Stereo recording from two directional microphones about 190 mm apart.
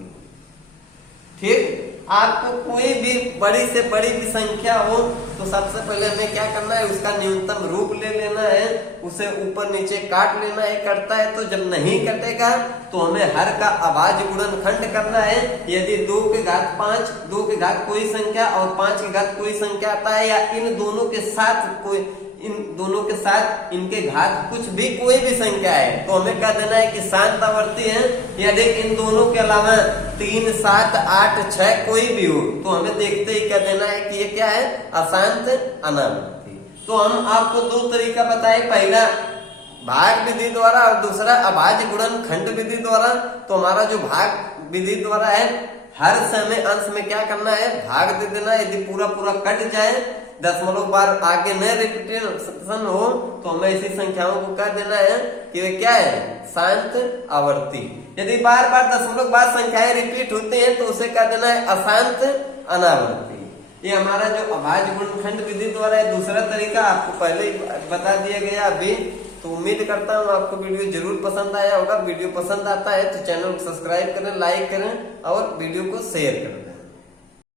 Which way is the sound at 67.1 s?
15° right (ahead or behind).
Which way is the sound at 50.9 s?
20° right (ahead or behind).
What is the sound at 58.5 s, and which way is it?
Speech, 10° right (ahead or behind).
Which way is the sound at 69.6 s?
15° right (ahead or behind).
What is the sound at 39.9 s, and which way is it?
Speech, 15° right (ahead or behind).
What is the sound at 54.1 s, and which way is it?
Speech, 15° right (ahead or behind).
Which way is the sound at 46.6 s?
15° right (ahead or behind).